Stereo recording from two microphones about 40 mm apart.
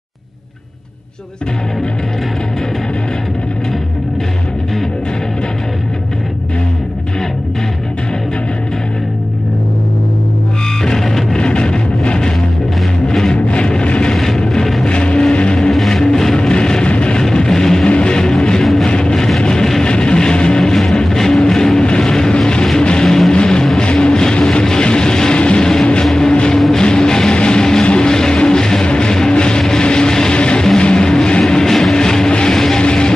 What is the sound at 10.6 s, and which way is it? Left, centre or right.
Music, centre.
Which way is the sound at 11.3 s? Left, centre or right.
Left.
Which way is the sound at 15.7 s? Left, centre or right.
Centre.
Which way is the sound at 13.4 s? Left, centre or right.
Left.